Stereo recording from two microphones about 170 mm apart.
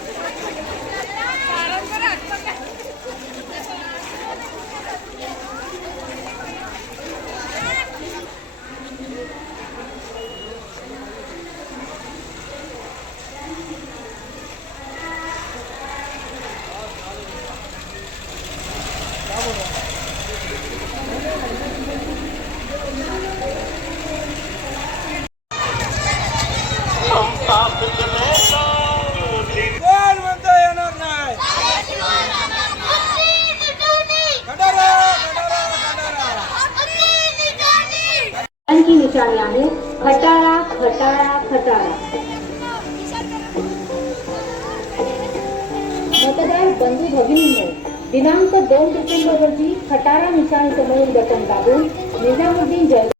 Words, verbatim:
निशाणी आहे खटारा खटारा खटारा। मतदार बंधू भगिनींनो, दिनांक दोन डिसेंबर रोजी खटारा निशाणी समोरील बटन दाबून निजामुद्दीन जय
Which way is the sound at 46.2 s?
45° left (ahead or behind).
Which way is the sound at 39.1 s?
15° left (ahead or behind).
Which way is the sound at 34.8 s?
15° right (ahead or behind).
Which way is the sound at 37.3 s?
40° right (ahead or behind).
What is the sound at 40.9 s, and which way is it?
A woman's voice, 40° left (ahead or behind).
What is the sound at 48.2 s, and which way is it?
Speech, 45° left (ahead or behind).